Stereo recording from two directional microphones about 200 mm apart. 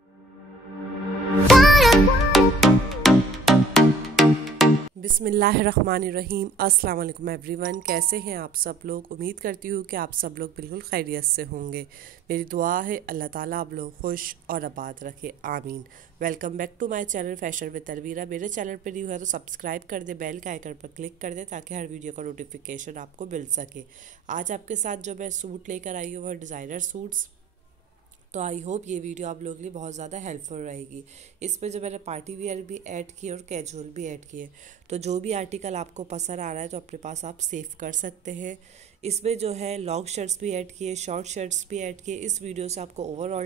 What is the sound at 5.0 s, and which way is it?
A woman's voice, 50° right (ahead or behind).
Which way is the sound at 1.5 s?
Centre (ahead or behind).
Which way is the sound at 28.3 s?
35° right (ahead or behind).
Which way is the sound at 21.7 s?
40° right (ahead or behind).